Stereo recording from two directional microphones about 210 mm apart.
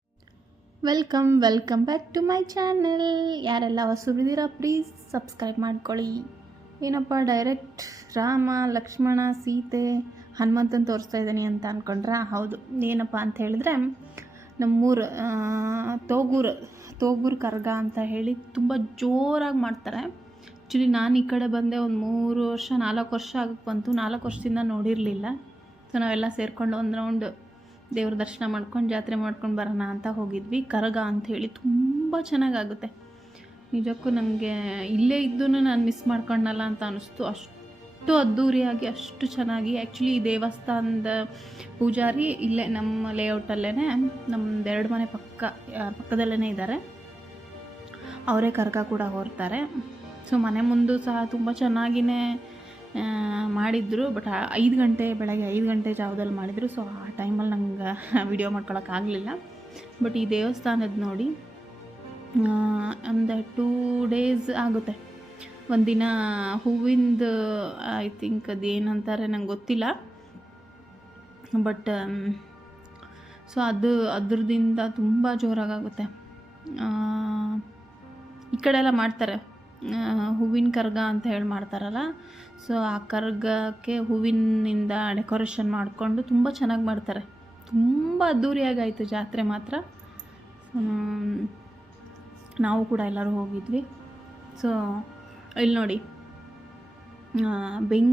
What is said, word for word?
Welcome welcome back to my channel. ಯಾರೆಲ್ಲ ಹೊಸಬ್ರಿದ್ದೀರಾ please subscribe ಮಾಡ್ಕೊಳ್ಳಿ. ಏನಪ್ಪ ಡೈರೆಕ್ಟ್ ರಾಮ ಲಕ್ಷ್ಮಣ ಸೀತೆ ಹನುಮಂತನ ತೋರಿಸ್ತಾ ಇದ್ದೀನಿ ಅಂತ ಅಂದ್ಕೊಂಡ್ರೆ ಹೌದು. ಏನಪ್ಪ ಅಂತ ಹೇಳಿದ್ರೆ ನಮ್ಮೂರು ತೋಗೂರು ತೋಗೂರು ಕರ್ಗ ಅಂತ ಹೇಳಿ ತುಂಬ ಜೋರಾಗಿ ಮಾಡ್ತಾರೆ. ಆ್ಯಕ್ಚುಲಿ ನಾನು ಈ ಕಡೆ ಬಂದೆ ಒಂದು ಮೂರು ವರ್ಷ ನಾಲ್ಕು ವರ್ಷ ಆಗಕ್ಕೆ ಬಂತು. ನಾಲ್ಕು ವರ್ಷದಿಂದ ನೋಡಿರಲಿಲ್ಲ. ಸೊ ನಾವೆಲ್ಲ ಸೇರಿಕೊಂಡು ಒಂದು ರೌಂಡ್ ದೇವ್ರ ದರ್ಶನ ಮಾಡ್ಕೊಂಡು ಜಾತ್ರೆ ಮಾಡ್ಕೊಂಡು ಬರೋಣ ಅಂತ ಹೋಗಿದ್ವಿ. ಕರಗ ಅಂಥೇಳಿ ತುಂಬ ಚೆನ್ನಾಗಾಗುತ್ತೆ. ನಿಜಕ್ಕೂ ನನಗೆ ಇಲ್ಲೇ ಇದ್ದೂ ನಾನು ಮಿಸ್ ಮಾಡ್ಕೊಂಡಲ್ಲ ಅಂತ ಅನ್ನಿಸ್ತು. ಅಷ್ಟು ಅದ್ಧೂರಿಯಾಗಿ ಅಷ್ಟು ಚೆನ್ನಾಗಿ. ಆ್ಯಕ್ಚುಲಿ ಈ ದೇವಸ್ಥಾನದ ಪೂಜಾರಿ ಇಲ್ಲೇ ನಮ್ಮ ಲೇಔಟಲ್ಲೇ ನಮ್ಮದು ಎರಡು ಮನೆ ಪಕ್ಕ ಪಕ್ಕದಲ್ಲೇ ಇದ್ದಾರೆ. ಅವರೇ ಕರಗ ಕೂಡ ಹೊರ್ತಾರೆ. ಸೊ ಮನೆ ಮುಂದೆ ಸಹ ತುಂಬ ಚೆನ್ನಾಗಿಯೇ ಮಾಡಿದರು. ಬಟ್ ಐದು ಗಂಟೆ ಬೆಳಗ್ಗೆ ಐದು ಗಂಟೆ ಜಾವದಲ್ಲಿ ಮಾಡಿದರು. ಸೊ ಆ ಟೈಮಲ್ಲಿ ನಂಗೆ ವಿಡಿಯೋ ಮಾಡ್ಕೊಳಕ್ಕಾಗಲಿಲ್ಲ. ಬಟ್ ಈ ದೇವಸ್ಥಾನದ ನೋಡಿ ಒಂದು ಟೂ ಡೇಸ್ ಆಗುತ್ತೆ. ಒಂದಿನ ಹೂವಿಂದ ಐ ಥಿಂಕ್ ಅದು ಏನಂತಾರೆ ನಂಗೆ ಗೊತ್ತಿಲ್ಲ. ಬಟ್ ಸೊ ಅದು ಅದ್ರದಿಂದ ತುಂಬ ಜೋರಾಗುತ್ತೆ. ಈ ಕಡೆ ಎಲ್ಲ ಮಾಡ್ತಾರೆ ಹೂವಿನ ಕರ್ಗ ಅಂತ ಹೇಳಿ ಮಾಡ್ತಾರಲ್ಲ. ಸೊ ಆ ಕರ್ಗಕ್ಕೆ ಹೂವಿನಿಂದ ಡೆಕೋರೇಷನ್ ಮಾಡಿಕೊಂಡು ತುಂಬ ಚೆನ್ನಾಗಿ ಮಾಡ್ತಾರೆ. ತುಂಬ ಅದ್ಧೂರಿಯಾಗಾಯಿತು ಜಾತ್ರೆ ಮಾತ್ರ. ನಾವು ಕೂಡ ಎಲ್ಲರೂ ಹೋಗಿದ್ವಿ. ಸೊ ಇಲ್ಲಿ ನೋಡಿ ಬೆಂಕಿ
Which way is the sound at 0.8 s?
20° right (ahead or behind).